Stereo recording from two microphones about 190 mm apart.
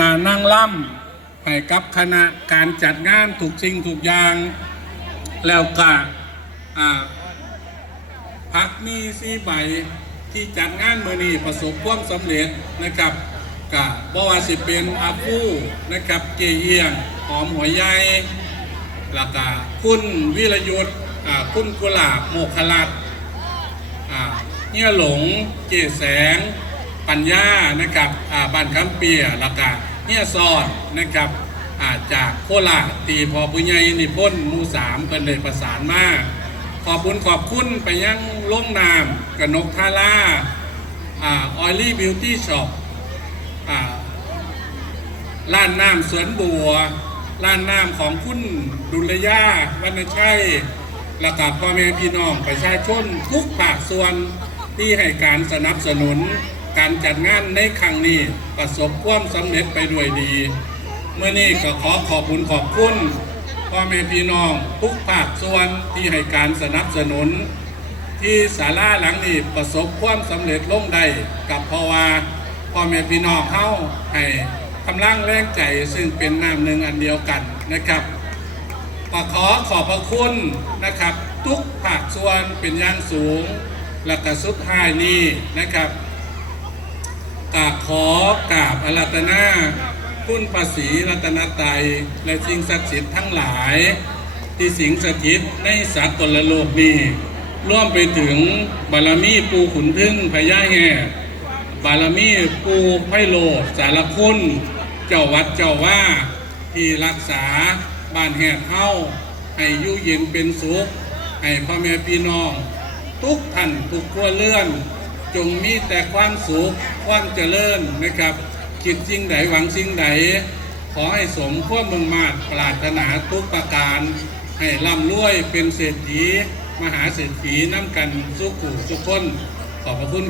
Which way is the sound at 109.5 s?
70° left (ahead or behind).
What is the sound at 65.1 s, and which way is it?
A man's voice, 70° left (ahead or behind).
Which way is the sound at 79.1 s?
65° left (ahead or behind).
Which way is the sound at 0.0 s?
15° left (ahead or behind).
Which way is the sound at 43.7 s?
60° left (ahead or behind).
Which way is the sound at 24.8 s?
70° left (ahead or behind).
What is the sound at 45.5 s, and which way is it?
A man's voice, 60° left (ahead or behind).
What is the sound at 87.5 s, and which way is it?
A man's voice, 70° left (ahead or behind).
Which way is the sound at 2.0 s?
55° left (ahead or behind).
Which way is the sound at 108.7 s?
70° left (ahead or behind).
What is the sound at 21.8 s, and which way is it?
A man's voice, 60° left (ahead or behind).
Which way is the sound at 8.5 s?
70° left (ahead or behind).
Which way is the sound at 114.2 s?
70° left (ahead or behind).